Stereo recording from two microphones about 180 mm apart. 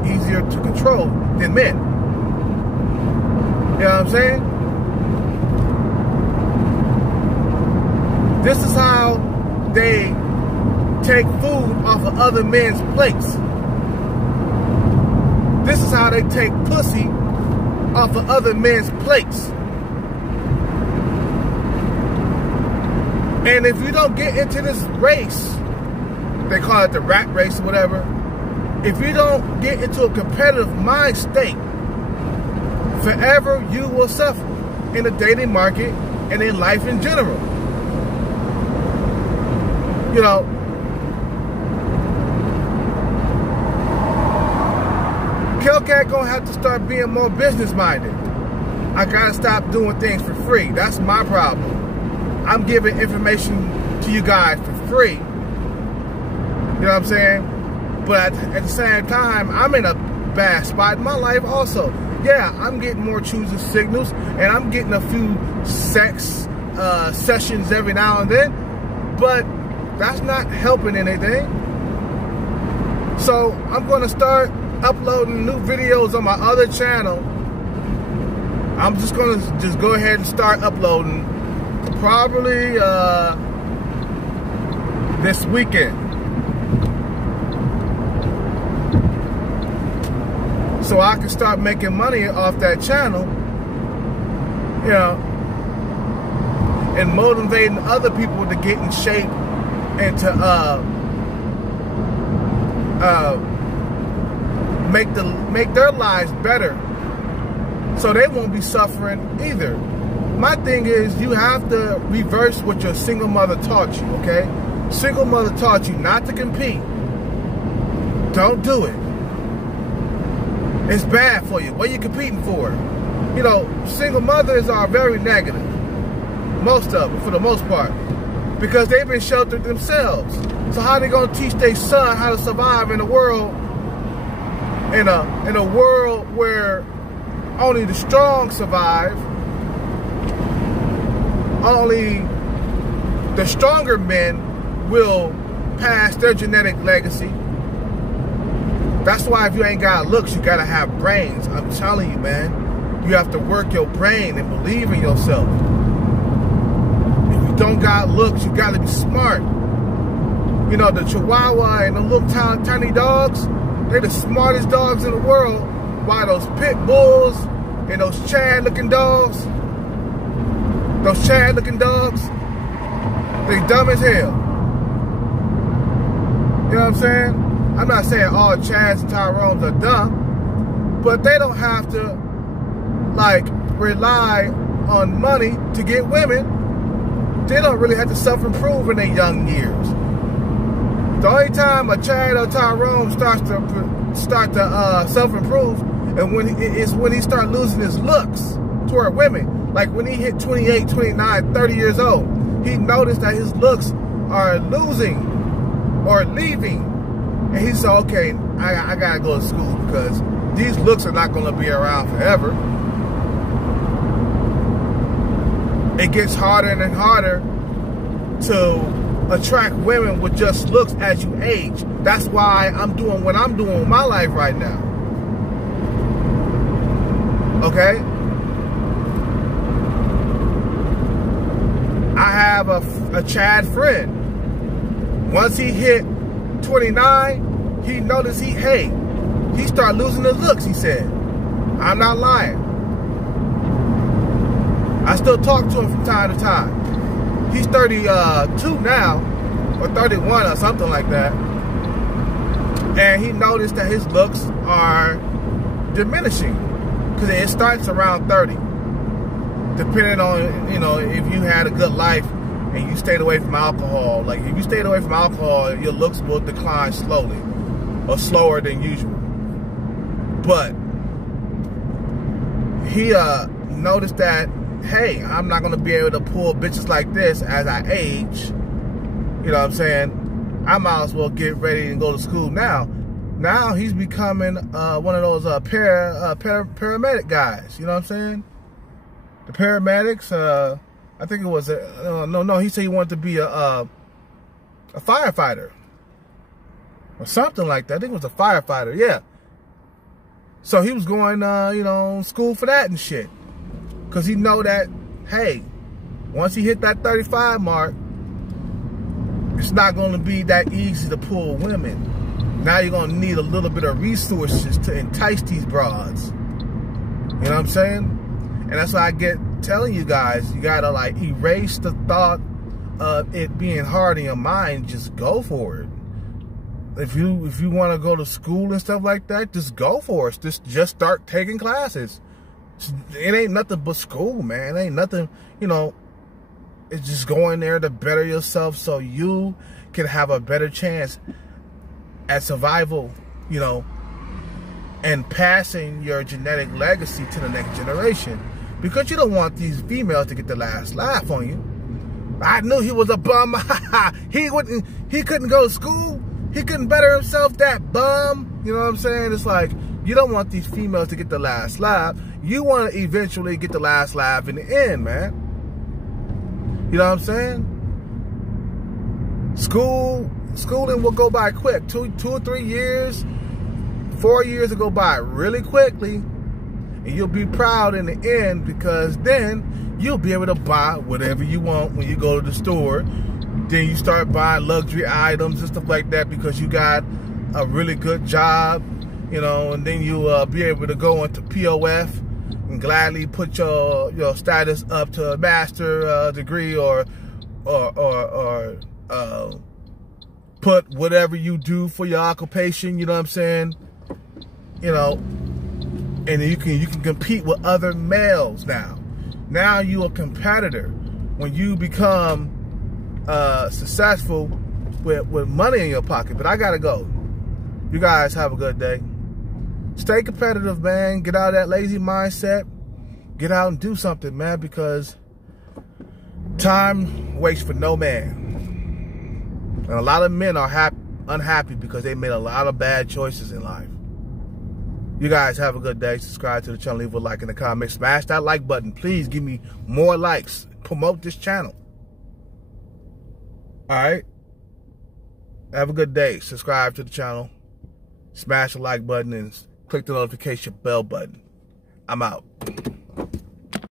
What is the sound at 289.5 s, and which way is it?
Speech, 15° right (ahead or behind).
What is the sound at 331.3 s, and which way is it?
Speech, 10° right (ahead or behind).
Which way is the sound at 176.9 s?
15° right (ahead or behind).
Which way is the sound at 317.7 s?
15° right (ahead or behind).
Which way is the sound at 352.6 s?
15° right (ahead or behind).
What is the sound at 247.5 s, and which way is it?
Speech, 15° right (ahead or behind).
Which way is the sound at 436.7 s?
15° right (ahead or behind).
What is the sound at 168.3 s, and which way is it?
Speech, 15° right (ahead or behind).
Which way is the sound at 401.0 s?
15° right (ahead or behind).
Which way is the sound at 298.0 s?
15° right (ahead or behind).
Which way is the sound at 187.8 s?
15° right (ahead or behind).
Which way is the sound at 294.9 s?
15° right (ahead or behind).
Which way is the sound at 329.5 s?
15° right (ahead or behind).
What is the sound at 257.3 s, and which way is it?
Speech, 15° right (ahead or behind).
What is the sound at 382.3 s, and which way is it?
Speech, 10° right (ahead or behind).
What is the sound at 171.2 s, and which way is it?
Speech, 15° right (ahead or behind).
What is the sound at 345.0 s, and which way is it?
Speech, 15° right (ahead or behind).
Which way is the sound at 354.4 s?
10° right (ahead or behind).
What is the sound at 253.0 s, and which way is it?
Speech, 15° right (ahead or behind).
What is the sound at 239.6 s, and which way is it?
Speech, 15° right (ahead or behind).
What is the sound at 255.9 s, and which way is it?
Speech, 15° right (ahead or behind).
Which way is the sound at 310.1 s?
15° right (ahead or behind).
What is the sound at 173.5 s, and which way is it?
Speech, 15° right (ahead or behind).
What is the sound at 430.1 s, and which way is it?
A man's voice, 10° right (ahead or behind).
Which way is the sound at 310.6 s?
15° right (ahead or behind).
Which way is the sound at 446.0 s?
10° right (ahead or behind).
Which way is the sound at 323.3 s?
15° right (ahead or behind).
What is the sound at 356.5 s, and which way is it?
Speech, 15° right (ahead or behind).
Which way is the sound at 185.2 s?
15° right (ahead or behind).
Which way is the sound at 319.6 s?
15° right (ahead or behind).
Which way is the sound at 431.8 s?
10° right (ahead or behind).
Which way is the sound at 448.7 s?
15° right (ahead or behind).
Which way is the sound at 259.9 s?
15° right (ahead or behind).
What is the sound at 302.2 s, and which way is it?
A man's voice, 15° right (ahead or behind).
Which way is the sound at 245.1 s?
15° right (ahead or behind).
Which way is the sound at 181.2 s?
15° right (ahead or behind).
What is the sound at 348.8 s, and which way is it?
Speech, 15° right (ahead or behind).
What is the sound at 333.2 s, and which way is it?
Speech, 10° right (ahead or behind).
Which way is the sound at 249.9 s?
15° right (ahead or behind).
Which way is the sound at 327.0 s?
15° right (ahead or behind).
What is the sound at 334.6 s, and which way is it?
Speech, 10° right (ahead or behind).